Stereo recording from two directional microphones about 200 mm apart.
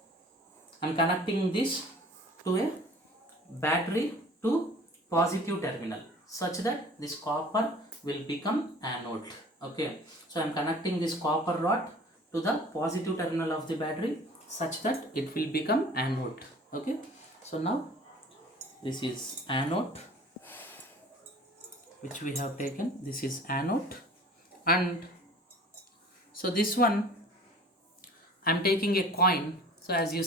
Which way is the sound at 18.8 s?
25° left (ahead or behind).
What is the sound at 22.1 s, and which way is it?
Speech, 40° left (ahead or behind).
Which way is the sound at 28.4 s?
50° left (ahead or behind).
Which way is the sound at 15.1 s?
50° left (ahead or behind).